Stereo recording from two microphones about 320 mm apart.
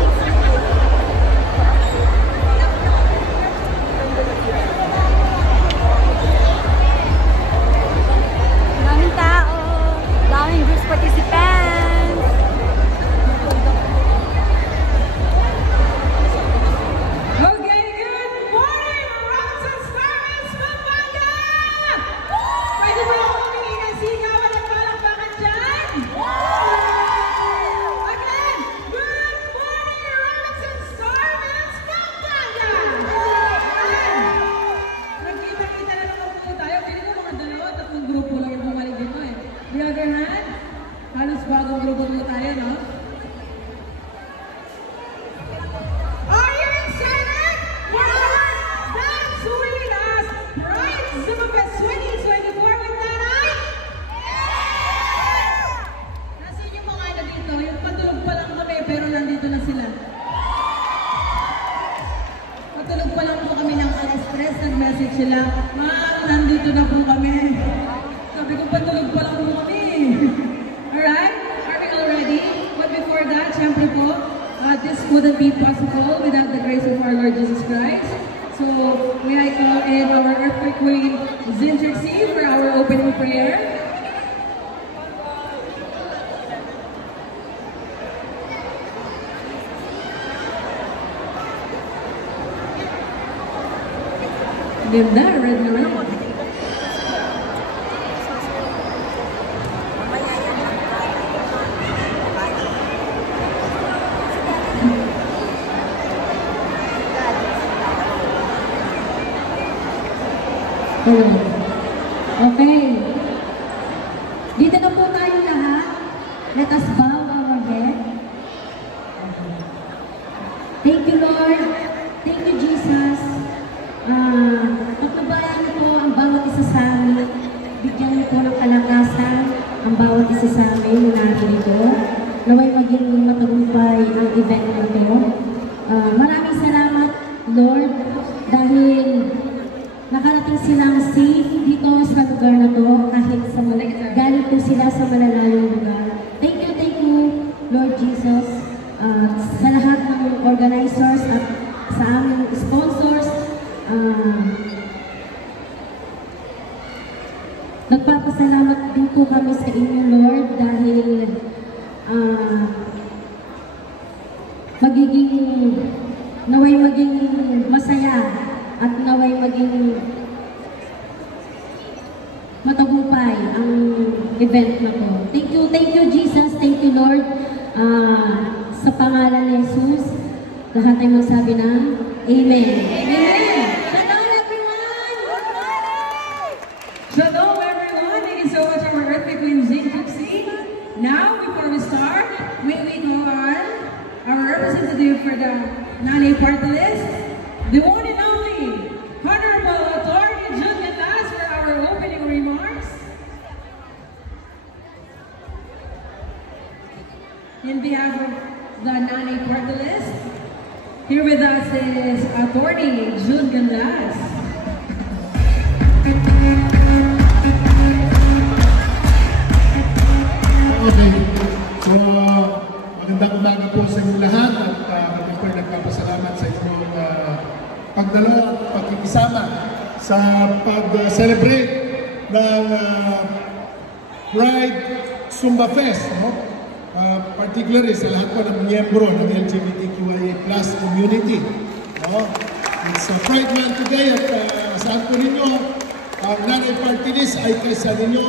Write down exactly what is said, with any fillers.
Daming tao. Daming groups participants. Okay, good morning, Roxas Farmers, Pampanga! Pwede ba ako humingi ng sigawan at palakpakan dyan? Again, good morning, Roxas Farmers, Pampanga! Nagkita-kita na naman po tayo. Pili ko mga dalawa, tatlong grupo lang yung bumalik dito eh. The other hand, halos bagong grupo po tayo, no? Are you excited? Yes! That's winning us Pride Zumabest twenty twenty-four with Nanay? Yes! Nasaan yung mga ano dito? Yung patulog pa lang kami pero nandito na sila. Patulog pa lang po kami ng alas tres, nag-message sila. Ma'am, nandito na po kami. Sabi ko, patulog pa lang po kami. Alright? Are we all ready? But before that, syempre po, uh, this wouldn't be possible without the grace of our Lord Jesus Christ. So, may I call in our earthquake queen, Zintrixie, for our opening prayer. Ganda, red naman ako. Okay. Dito na po tayo lahat. Let us bow our head. Thank you, Lord. Thank you, Jesus. Uh, Pagpabayaan niyo po ang bawat isa sa amin. Bigyan niyo po ng kalakasan ang bawat isa sa amin na dito. Naway maging matagumpay ang event na ito. Uh, maraming salamat, Lord, dahil nakarating silang safe dito sa lugar na to kahit sa galing po sila sa malalayong lugar. Thank you, thank you, Lord Jesus, uh, sa lahat ng organizers at sa aming sponsors. Uh, nagpapasalamat din po kami sa inyo, Lord, dahil uh, magiging, naway maging masaya at naway maging matagumpay ang event na po. Thank you, thank you Jesus, thank you Lord. Uh, sa pangalan ni Jesus, lahat ay magsabi ng Amen. Amen! Shalom everyone! Shalom everyone! Thank you so much our earthquake queen Zintrixie. Now, before we start, may we go on our representative for the Nanay party list, the one and only Honorable Attorney June Gatas for our opening remarks. In behalf of the Nanay party list, here with us is Attorney June Gatas. Okay. So, magandang umaga po sa inyo lahat at uh, kami po ay nagpapasalamat sa inyong uh, pagdalo at pagkikisama sa pag-celebrate ng uh, Pride Zumba Fest, no? uh, particularly sa lahat po ng miyembro ng L G B T Q I A plus community. No? It's a Pride Month today at uh, saan po ninyo ang Nanay Party List ay kaysa ninyo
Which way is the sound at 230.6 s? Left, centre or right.
Right.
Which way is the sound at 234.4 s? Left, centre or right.
Right.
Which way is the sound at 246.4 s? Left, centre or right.
Right.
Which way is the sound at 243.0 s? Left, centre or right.
Right.